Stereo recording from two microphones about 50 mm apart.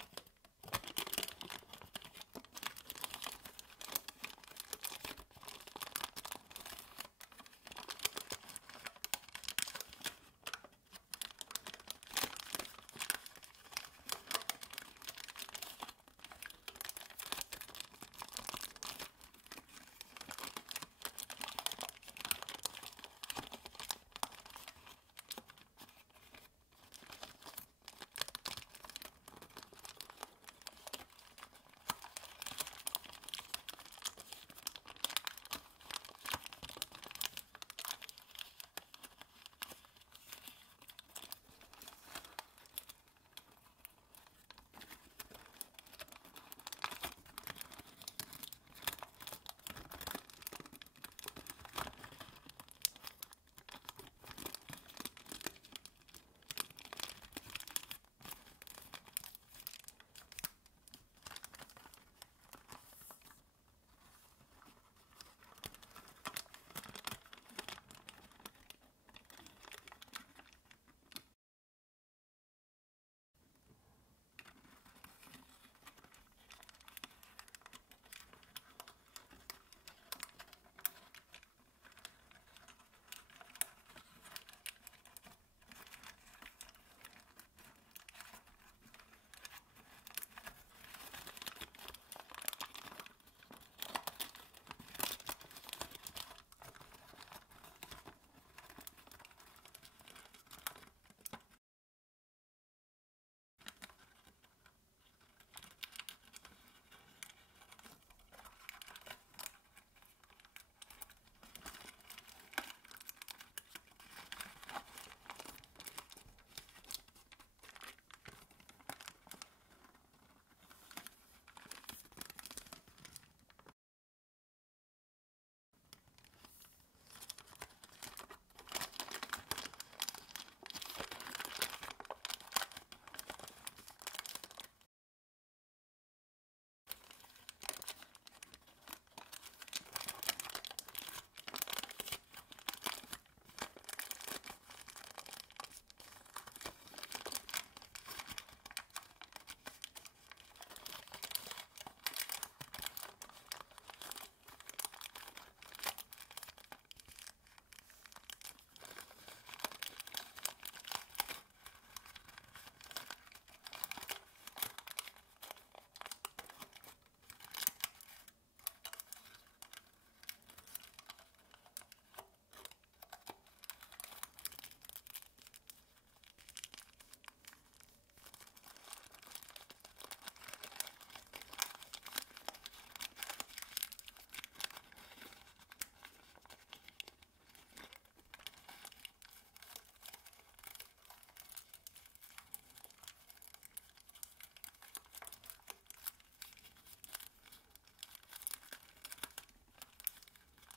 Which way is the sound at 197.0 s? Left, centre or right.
Centre.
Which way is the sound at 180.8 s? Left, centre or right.
Centre.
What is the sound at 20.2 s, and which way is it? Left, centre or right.
Computer keyboard, centre.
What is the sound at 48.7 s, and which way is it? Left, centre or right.
Crumpling, centre.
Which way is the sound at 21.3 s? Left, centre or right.
Centre.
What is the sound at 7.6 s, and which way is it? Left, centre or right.
Crumpling, centre.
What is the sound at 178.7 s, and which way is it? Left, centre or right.
Crumpling, centre.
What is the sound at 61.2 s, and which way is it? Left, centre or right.
Crumpling, centre.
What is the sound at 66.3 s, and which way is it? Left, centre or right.
Scissors, centre.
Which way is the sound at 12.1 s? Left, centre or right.
Centre.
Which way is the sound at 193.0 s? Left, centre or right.
Centre.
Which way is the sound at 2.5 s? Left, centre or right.
Centre.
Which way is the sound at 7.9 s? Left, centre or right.
Centre.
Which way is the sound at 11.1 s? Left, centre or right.
Centre.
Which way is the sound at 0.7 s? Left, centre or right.
Centre.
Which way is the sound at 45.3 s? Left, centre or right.
Centre.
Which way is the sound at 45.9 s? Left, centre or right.
Centre.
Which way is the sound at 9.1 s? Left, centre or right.
Centre.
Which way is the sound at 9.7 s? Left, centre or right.
Centre.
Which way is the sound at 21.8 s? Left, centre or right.
Centre.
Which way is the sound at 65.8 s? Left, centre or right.
Centre.